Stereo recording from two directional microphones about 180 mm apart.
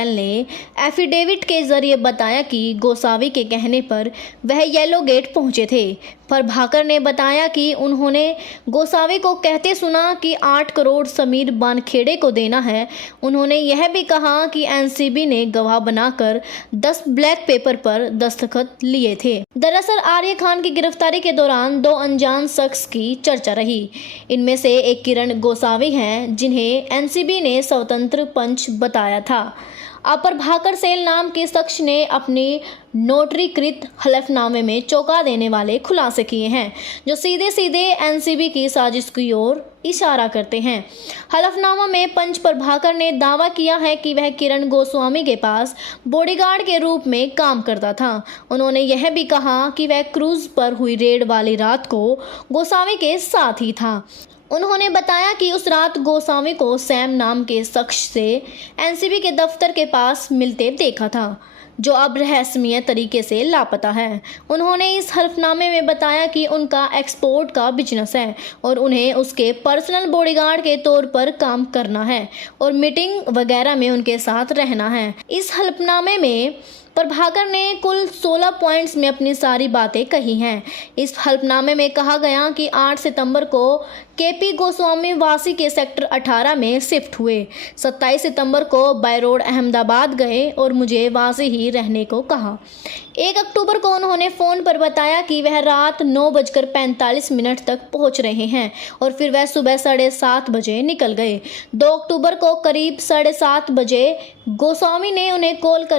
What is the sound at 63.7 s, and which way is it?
A woman's voice, 50° left (ahead or behind).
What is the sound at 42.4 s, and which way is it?
A woman's voice, 40° left (ahead or behind).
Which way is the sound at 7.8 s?
30° left (ahead or behind).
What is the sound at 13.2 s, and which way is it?
A woman's voice, 30° left (ahead or behind).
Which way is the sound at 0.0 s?
50° left (ahead or behind).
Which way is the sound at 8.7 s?
45° left (ahead or behind).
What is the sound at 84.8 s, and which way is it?
A woman's voice, 35° left (ahead or behind).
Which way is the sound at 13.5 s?
50° left (ahead or behind).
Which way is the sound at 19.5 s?
40° left (ahead or behind).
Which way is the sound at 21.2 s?
35° left (ahead or behind).